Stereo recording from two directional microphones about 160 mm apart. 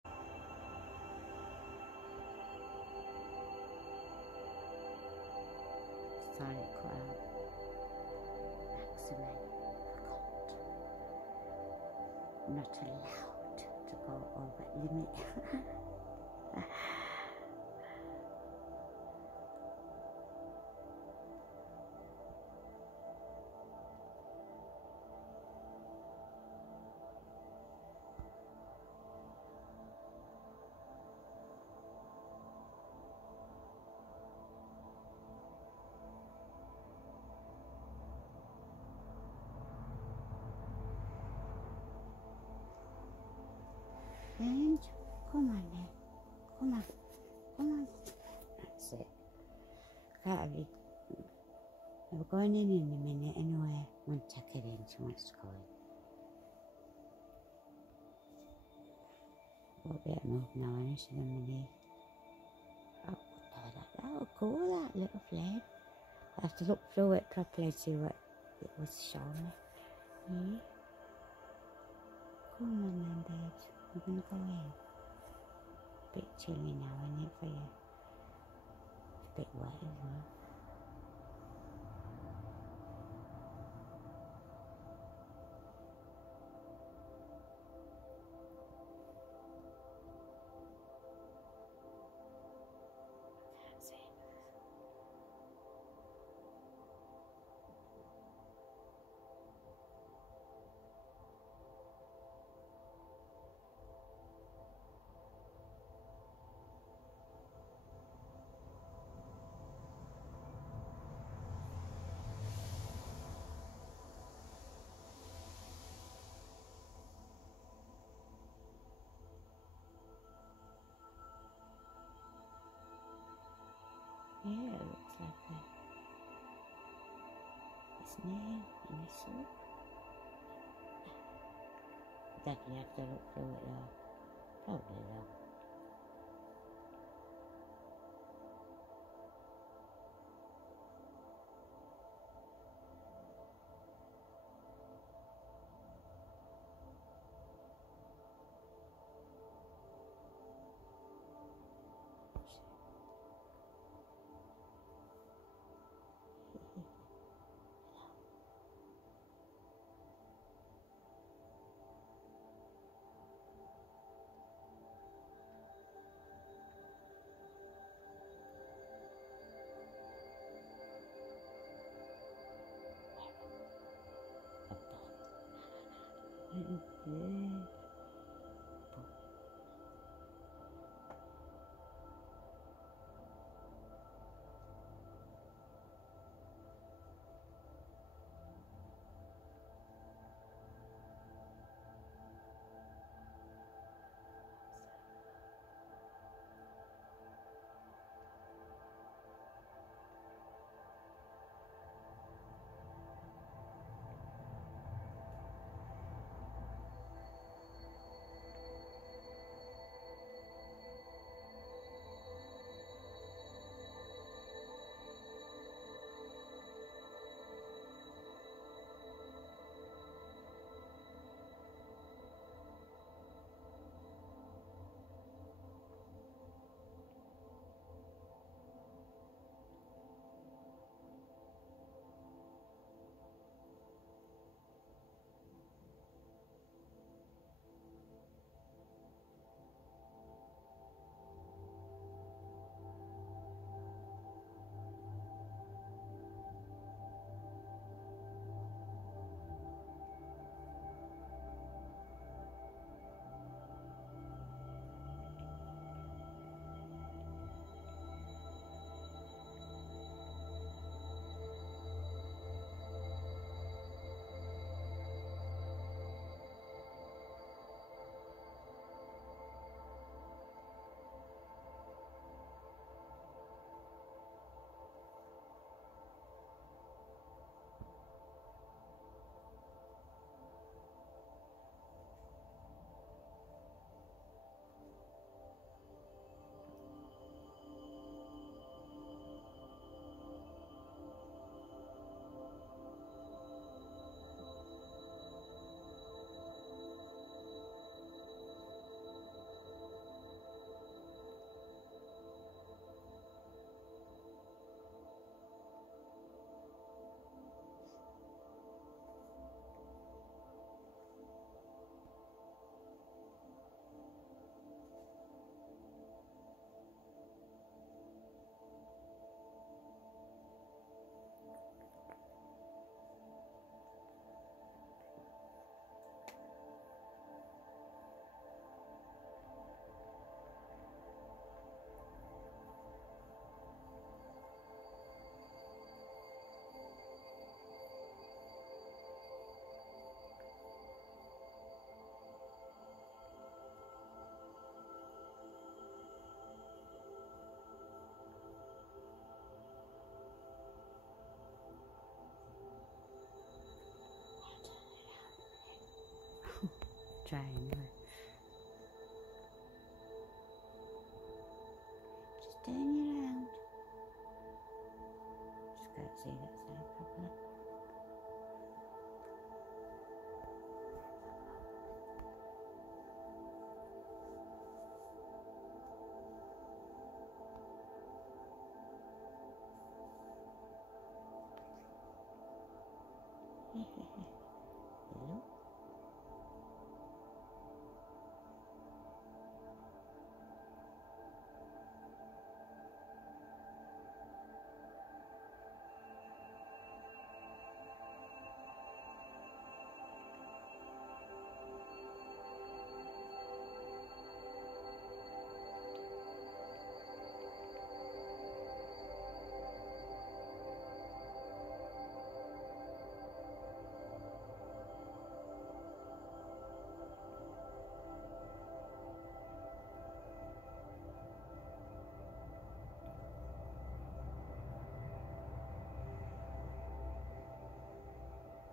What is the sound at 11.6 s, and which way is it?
Music, 35° right (ahead or behind).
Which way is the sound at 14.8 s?
15° right (ahead or behind).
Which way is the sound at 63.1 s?
30° right (ahead or behind).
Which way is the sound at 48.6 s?
25° right (ahead or behind).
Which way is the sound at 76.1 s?
30° right (ahead or behind).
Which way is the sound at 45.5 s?
15° right (ahead or behind).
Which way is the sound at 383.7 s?
5° right (ahead or behind).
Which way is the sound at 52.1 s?
25° right (ahead or behind).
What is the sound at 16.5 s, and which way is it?
Music, 15° right (ahead or behind).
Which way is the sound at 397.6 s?
30° right (ahead or behind).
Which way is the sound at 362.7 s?
5° right (ahead or behind).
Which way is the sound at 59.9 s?
25° right (ahead or behind).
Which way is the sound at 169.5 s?
30° right (ahead or behind).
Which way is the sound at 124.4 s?
35° right (ahead or behind).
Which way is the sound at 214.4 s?
30° right (ahead or behind).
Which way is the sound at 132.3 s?
35° right (ahead or behind).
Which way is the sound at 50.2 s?
25° right (ahead or behind).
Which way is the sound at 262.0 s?
35° right (ahead or behind).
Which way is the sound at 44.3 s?
15° right (ahead or behind).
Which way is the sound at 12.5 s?
15° right (ahead or behind).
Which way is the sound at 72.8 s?
30° right (ahead or behind).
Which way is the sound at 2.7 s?
40° right (ahead or behind).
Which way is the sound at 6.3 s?
15° right (ahead or behind).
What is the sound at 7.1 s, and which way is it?
Music, 40° right (ahead or behind).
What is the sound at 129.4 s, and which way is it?
Music, 30° right (ahead or behind).